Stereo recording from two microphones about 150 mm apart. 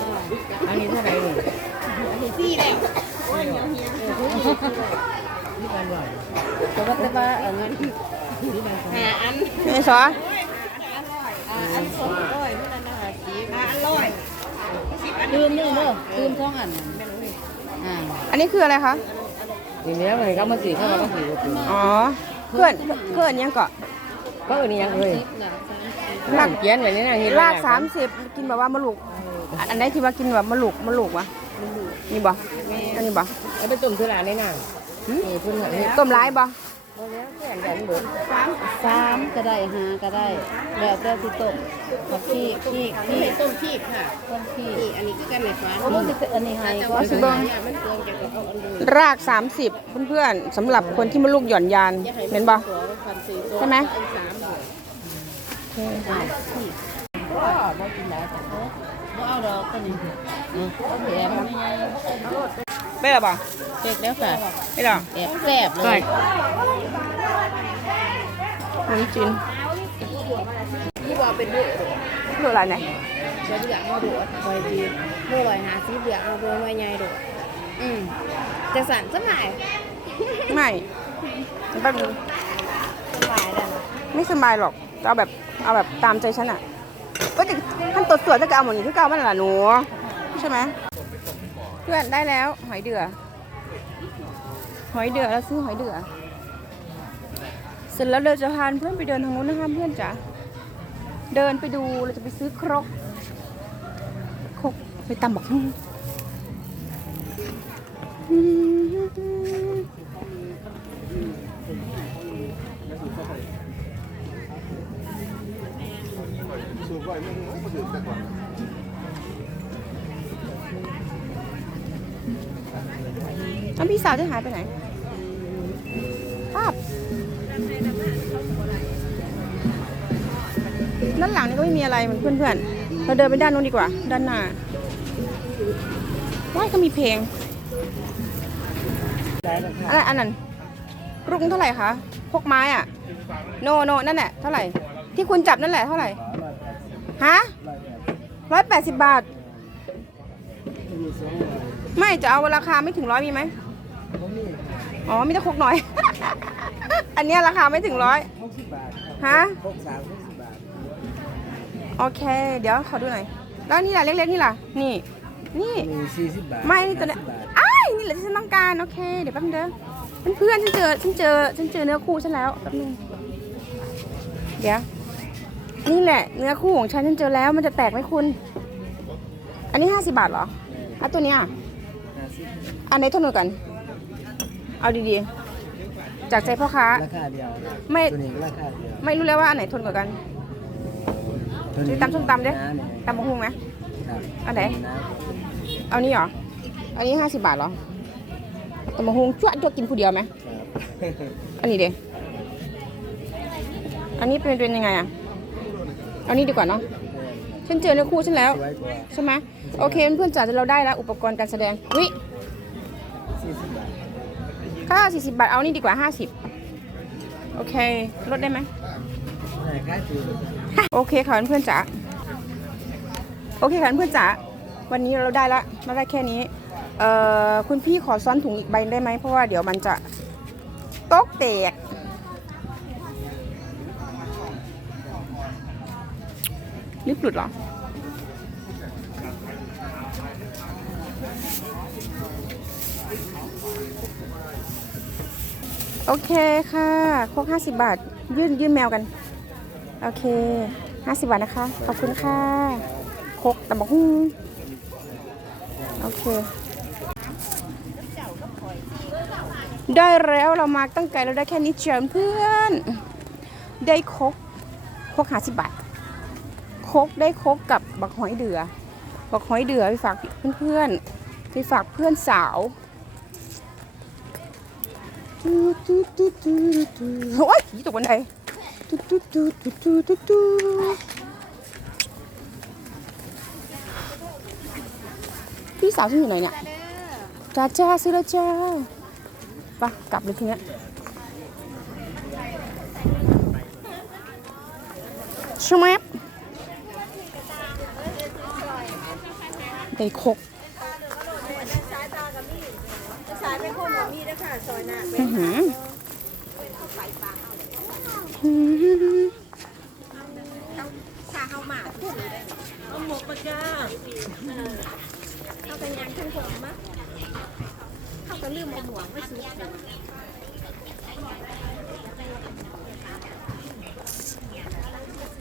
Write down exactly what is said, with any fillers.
อันนี้เท่าไหร่เนี่ยสี่แล้วโอ้ยเหี่ยวเหี่ยวนี่กันบ่อยแต่ว่าแต่ว่าอันนั้นหาอันไม่ซออันสองร้อยเท่านั้นนะคะสีอันร้อยตื่นนี่เด้อตื่นสองอันอ่าอันนี้คืออะไรคะอย่างนี้เลยก็มาสีเข้ามาก็สีอ๋อเพื่อนเพื่อนยังเกาะก็อันนี้ยังเลยลากเย็นแบบนี้นะลากสามสิบกินแบบว่ามะลุกอันไหนที่ว่ากินแบบมะลุกมะลุกวะนี่บ่อันนี้บ่แล้วไปต้มเท่าไหร่นี่น่ะต้มร้ายบ่สามก็ได้ห้าก็ได้แล้วแต่ที่ต้มขี้ขี้ขี้ต้มขี้ค่ะต้มขี้อันนี้ก็กันเลยฟ้าอันนี้ให้ก็สิบ่รากสามสิบเพื่อนๆสำหรับคนที่มะลุกหย่อนยานเห็นบ่ใช่ไหมก็บ่กินแล้วแต่บ่เอาดอกตัวนี้อือแถมไปแล้วบ่เด็กแล้วค่ะไปแล้วแอบแซ่บเลยน้ำจิ้มนี่บ่เป็นลูกลูกอะไรไหนเสือเหลืองเอาดูคอยดีลูกลอยหาสีเหลืองเอาไปไว้ใหญ่ดูอืมจะสั่นสักหน่อยไม่แป๊บนึงสบายได้ไหมไม่สบายหรอกเอาแบบเอาแบบตามใจฉันอ่ะก็ติท่านตัวสวยจะเอาหมดนี้ที่เก่าบ้านหล่ะหนูใช่ไหมเพื่อนได้แล้วหอยเดือหอยเดือแล้วซื้อหอยเดือเสร็จแล้วเราจะพาเพื่อนไปเดินทางนู้นนะคะเพื่อนจ๋าเดินไปดูเราจะไปซื้อครกครกไปตำบักหุ่งแล้วพี่สาวจะหายไปไหนครับด้านหลังนี่ก็ไม่มีอะไรเหมือนเพื่อนๆเราเดินไปด้านนู้นดีกว่าด้านหน้าว้ายก็มีเพลงอะไรอันนั้นรุ่งเท่าไหร่คะพกไม้อ่ะโนโนนั่นแหละเท่าไหร่ที่คุณจับนั่นแหละเท่าไหร่ฮะร้อยแปดสิบบาทไม่จะเอาราคาไม่ถึงร้อยมีไหมอ๋อมีแต่ครกน้อยอันนี้ราคาไม่ถึงร้อยฮะโอเคเดี๋ยวขอดูหน่อยแล้วนี่ล่ะเล็กๆนี่ล่ะนี่นี่ไม่นี่ตัวนี้อ้ายนี่แหละที่ฉันต้องการโอเคเดี๋ยวแป๊บนึงเด้อเพื่อนๆฉันเจอฉันเจอฉันเจอเนื้อคู่ฉันแล้วแป๊บนึงเดี๋ยวนี่แหละเนื้อคู่ของฉันฉันเจอแล้วมันจะแตกไหมคุณอันนี้ห้าสิบบาทเหรออ่ะตัวเนี้ย อันไหนทุนกันเอาดีๆจากใจพ่อค้าราคาเดียวไม่ราคาเดียวไม่รู้แล้วว่าอันไหนทุนกว่ากันตำส้มตำเด้ตำมะฮุ่งไหมอันไหนเอานี้เหรออันนี้ห้าสิบบาทเหรอตำมะฮุ่งจ้วจ้วกินผู้เดียวไหมอันนี้เด้อันนี้เป็นเป็นยังไงอ่ะเอานี้ดีกว่าเนาะฉันเจอในคู่ฉันแล้วใช่ไหมโอเคเพื่อนจ๋าเราได้แล้วอุปกรณ์การแสดงวิค่าสี่สิบบาทเอานี่ดีกว่าห้าสิบโอเคลดได้ไหมโอเคค่ะเพื่อนจ๋าโอเคค่ะเพื่อนจ๋าวันนี้เราได้ละเราได้แค่นี้เอ่อคุณพี่ขอซ้อนถุงอีกใบได้ไหมเพราะว่าเดี๋ยวมันจะตกแตกลิปหลุดเหรอโอเคค่ะโคกห้าสิบบาทยื่นยื่นแมวกันโอเคห้าสิบบาทนะคะขอบคุณค่ะโคกตำบักหุ่งโอเคได้แล้วเรามาตั้งไกลเราได้แค่นี้เชียวเพื่อนได้โคกโคกห้าสิบบาทโคกได้โคกกับบักหอยเดือบักหอยเดือไปฝากเพื่อนๆไปฝากเพื่อนสาวโอ้ยผีตกบันไดพี่สาวฉันอยู่ไหนเนี่ยจ้าจ้าซื้อแล้วจ้าไปกลับเลยทีเนี้ยใช่ไหมได้โคกอือหือถ้าเอาหมาทุกเลยเอาหมกมาจ้าเอาไปยางทั้งผมมั้ยเขาก็ลืมเอาหมวกไม่ซื้อ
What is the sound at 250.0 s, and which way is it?
Speech, 10° left (ahead or behind).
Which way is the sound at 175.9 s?
10° left (ahead or behind).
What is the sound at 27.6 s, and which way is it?
Speech, 15° left (ahead or behind).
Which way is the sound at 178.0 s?
25° left (ahead or behind).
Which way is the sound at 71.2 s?
90° left.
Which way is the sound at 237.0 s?
5° left (ahead or behind).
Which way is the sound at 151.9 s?
Centre (ahead or behind).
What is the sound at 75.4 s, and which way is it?
Speech, 80° left.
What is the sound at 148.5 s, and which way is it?
Speech, 15° left (ahead or behind).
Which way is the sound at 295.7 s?
15° left (ahead or behind).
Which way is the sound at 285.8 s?
25° left (ahead or behind).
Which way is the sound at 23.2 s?
15° left (ahead or behind).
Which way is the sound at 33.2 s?
10° left (ahead or behind).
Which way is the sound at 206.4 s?
30° left (ahead or behind).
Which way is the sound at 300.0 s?
5° right (ahead or behind).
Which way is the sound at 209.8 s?
35° left (ahead or behind).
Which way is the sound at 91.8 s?
15° left (ahead or behind).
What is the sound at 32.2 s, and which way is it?
Speech, 5° right (ahead or behind).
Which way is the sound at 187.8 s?
25° left (ahead or behind).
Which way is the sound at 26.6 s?
30° left (ahead or behind).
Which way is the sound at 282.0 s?
10° left (ahead or behind).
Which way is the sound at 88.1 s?
20° left (ahead or behind).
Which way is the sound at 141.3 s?
Centre (ahead or behind).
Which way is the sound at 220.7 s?
Centre (ahead or behind).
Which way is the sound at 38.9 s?
50° left (ahead or behind).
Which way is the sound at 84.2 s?
15° left (ahead or behind).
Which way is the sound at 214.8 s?
20° left (ahead or behind).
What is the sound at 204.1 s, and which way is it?
Speech, 15° left (ahead or behind).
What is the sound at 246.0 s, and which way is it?
Speech, 15° left (ahead or behind).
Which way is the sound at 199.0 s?
35° left (ahead or behind).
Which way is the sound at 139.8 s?
20° left (ahead or behind).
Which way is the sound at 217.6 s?
Centre (ahead or behind).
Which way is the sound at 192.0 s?
10° left (ahead or behind).